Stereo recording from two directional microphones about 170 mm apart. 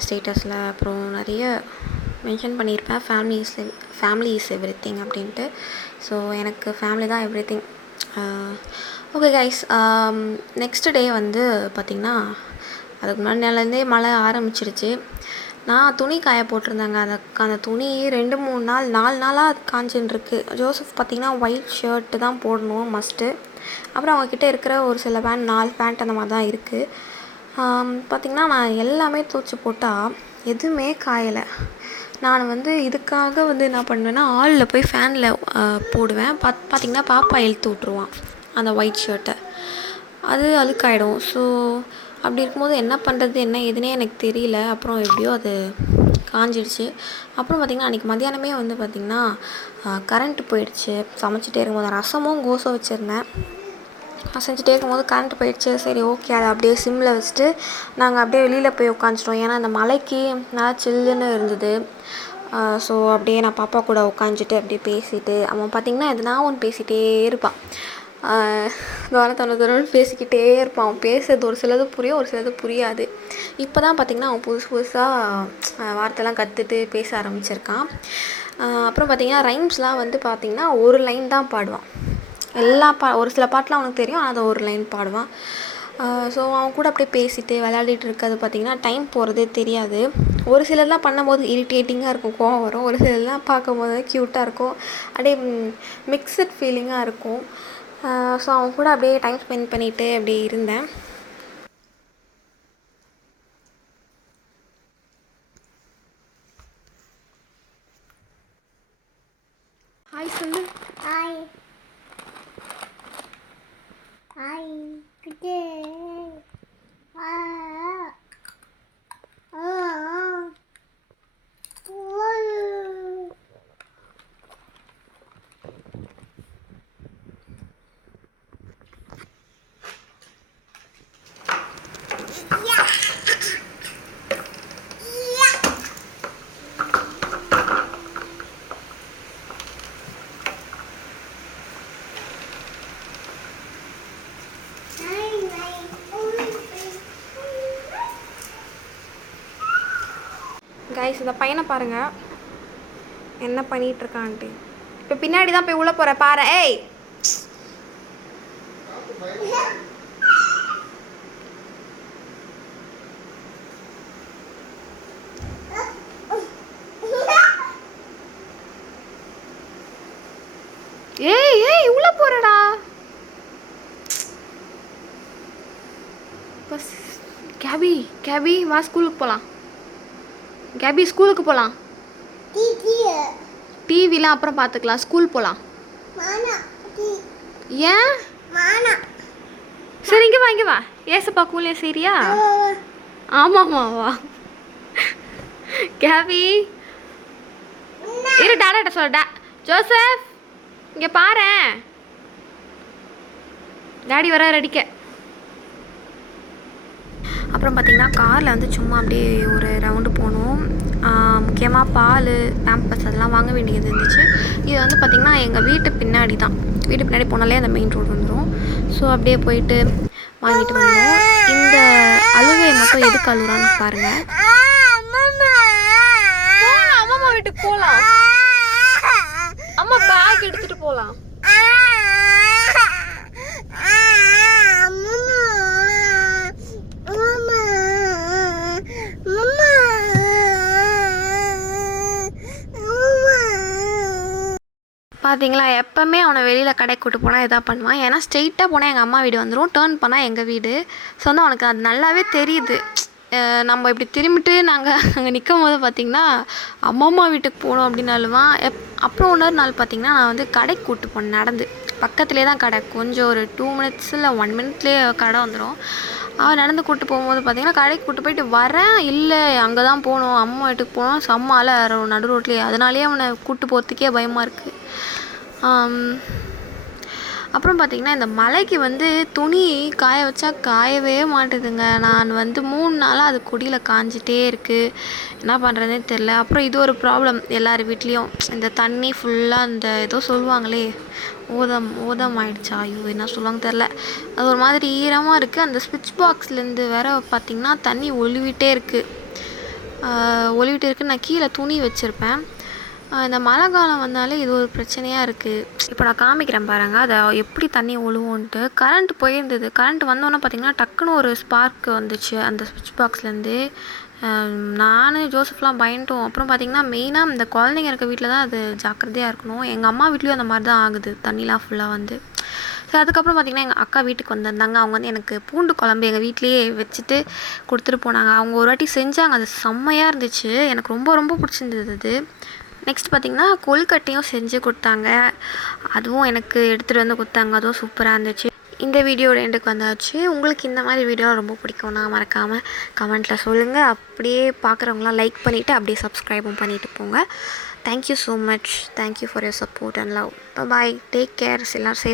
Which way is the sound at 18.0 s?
15° left (ahead or behind).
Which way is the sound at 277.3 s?
25° left (ahead or behind).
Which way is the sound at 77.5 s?
25° left (ahead or behind).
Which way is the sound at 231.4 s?
15° left (ahead or behind).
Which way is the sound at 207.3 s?
40° left (ahead or behind).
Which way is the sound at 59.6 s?
5° right (ahead or behind).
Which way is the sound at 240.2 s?
20° left (ahead or behind).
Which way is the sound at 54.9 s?
Centre (ahead or behind).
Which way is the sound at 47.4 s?
30° left (ahead or behind).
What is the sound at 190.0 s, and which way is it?
A woman's voice, 15° left (ahead or behind).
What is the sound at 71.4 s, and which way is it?
A woman's voice, centre (ahead or behind).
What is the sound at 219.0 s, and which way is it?
Speech, 25° left (ahead or behind).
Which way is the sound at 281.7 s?
25° left (ahead or behind).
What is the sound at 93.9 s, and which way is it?
A woman's voice, 20° left (ahead or behind).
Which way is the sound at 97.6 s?
20° left (ahead or behind).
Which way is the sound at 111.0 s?
25° left (ahead or behind).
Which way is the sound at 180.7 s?
20° left (ahead or behind).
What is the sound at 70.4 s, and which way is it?
Speech, 10° left (ahead or behind).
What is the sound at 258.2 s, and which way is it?
A woman's voice, 20° left (ahead or behind).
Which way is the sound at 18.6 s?
10° left (ahead or behind).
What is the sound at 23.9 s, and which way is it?
Speech, 15° left (ahead or behind).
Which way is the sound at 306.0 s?
45° left (ahead or behind).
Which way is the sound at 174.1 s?
10° left (ahead or behind).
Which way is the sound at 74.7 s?
10° left (ahead or behind).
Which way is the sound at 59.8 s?
30° right (ahead or behind).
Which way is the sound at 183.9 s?
25° left (ahead or behind).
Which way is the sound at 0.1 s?
25° left (ahead or behind).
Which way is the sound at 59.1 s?
25° right (ahead or behind).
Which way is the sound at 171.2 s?
5° left (ahead or behind).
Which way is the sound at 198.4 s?
10° left (ahead or behind).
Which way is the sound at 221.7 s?
25° left (ahead or behind).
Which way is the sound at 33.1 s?
35° left (ahead or behind).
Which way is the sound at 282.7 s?
15° left (ahead or behind).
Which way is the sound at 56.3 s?
15° left (ahead or behind).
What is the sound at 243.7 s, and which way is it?
Baby cry, 25° left (ahead or behind).